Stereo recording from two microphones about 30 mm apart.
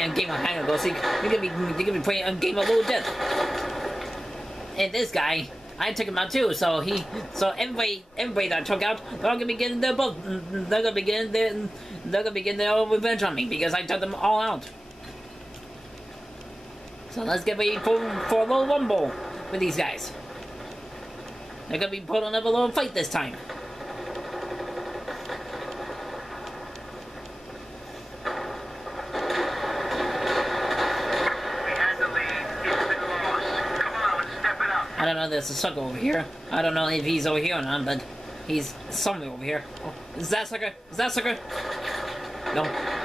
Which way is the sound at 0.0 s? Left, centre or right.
Centre.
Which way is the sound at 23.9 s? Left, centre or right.
Centre.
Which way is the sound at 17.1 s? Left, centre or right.
Centre.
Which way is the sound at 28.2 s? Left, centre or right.
Centre.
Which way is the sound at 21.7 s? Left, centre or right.
Centre.